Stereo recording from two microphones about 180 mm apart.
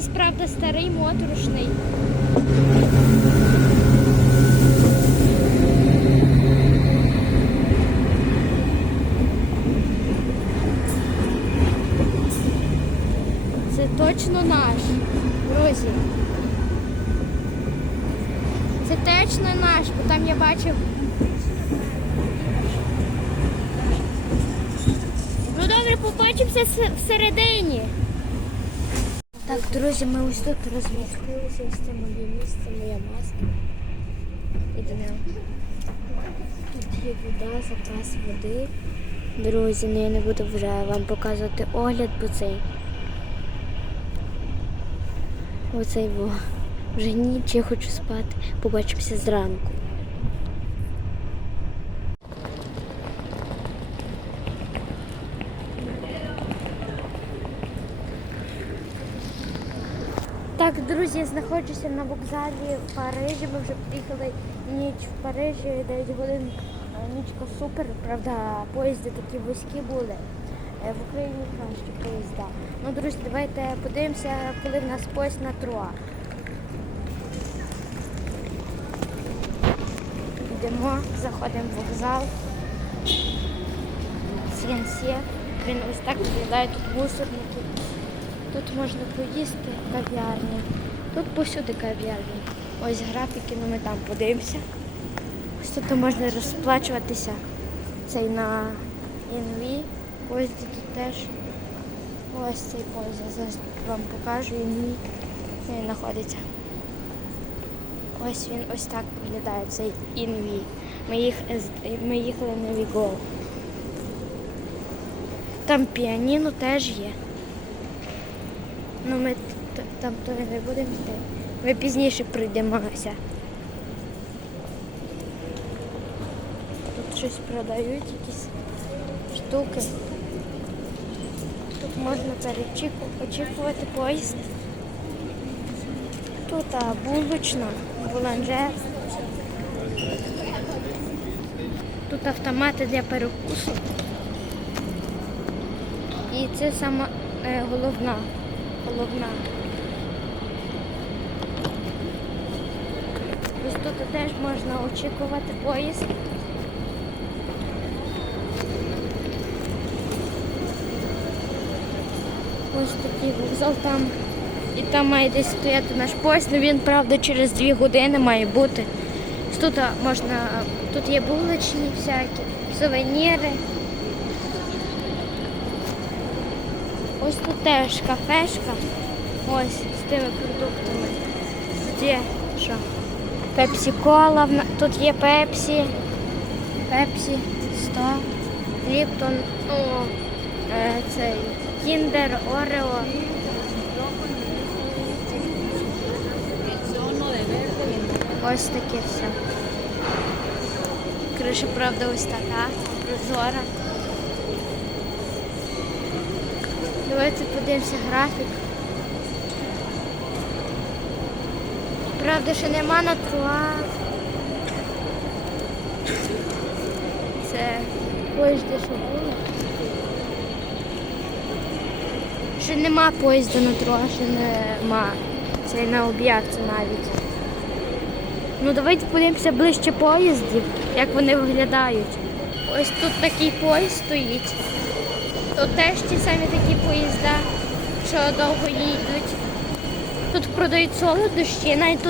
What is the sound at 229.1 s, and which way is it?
Speech, 15° left (ahead or behind).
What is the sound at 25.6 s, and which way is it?
Vehicle, 35° left (ahead or behind).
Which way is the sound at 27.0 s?
35° left (ahead or behind).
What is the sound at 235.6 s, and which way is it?
A woman's voice, 5° left (ahead or behind).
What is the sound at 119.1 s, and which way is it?
Speech, 10° right (ahead or behind).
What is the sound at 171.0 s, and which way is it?
A woman's voice, 20° right (ahead or behind).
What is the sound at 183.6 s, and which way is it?
Speech, 15° right (ahead or behind).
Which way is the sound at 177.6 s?
Centre (ahead or behind).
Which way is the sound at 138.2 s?
15° right (ahead or behind).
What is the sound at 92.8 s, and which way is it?
Speech, centre (ahead or behind).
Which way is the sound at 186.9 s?
20° right (ahead or behind).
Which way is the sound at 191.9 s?
10° right (ahead or behind).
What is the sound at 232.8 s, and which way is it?
A woman's voice, centre (ahead or behind).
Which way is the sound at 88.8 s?
20° right (ahead or behind).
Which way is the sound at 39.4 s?
10° right (ahead or behind).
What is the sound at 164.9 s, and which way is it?
A woman's voice, 25° right (ahead or behind).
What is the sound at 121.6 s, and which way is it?
A woman's voice, 15° right (ahead or behind).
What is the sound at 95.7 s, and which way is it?
A woman's voice, 15° right (ahead or behind).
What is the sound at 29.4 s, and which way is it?
Speech, centre (ahead or behind).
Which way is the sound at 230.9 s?
5° left (ahead or behind).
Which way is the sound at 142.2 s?
Centre (ahead or behind).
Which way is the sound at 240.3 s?
Centre (ahead or behind).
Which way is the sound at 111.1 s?
Centre (ahead or behind).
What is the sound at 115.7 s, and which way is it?
A woman's voice, 5° right (ahead or behind).